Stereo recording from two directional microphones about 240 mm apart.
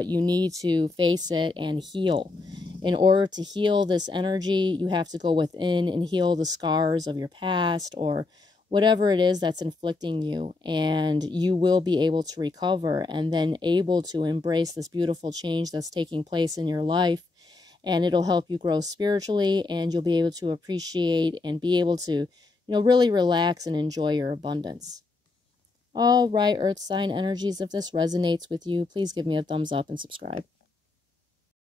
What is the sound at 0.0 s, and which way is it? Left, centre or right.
Speech, centre.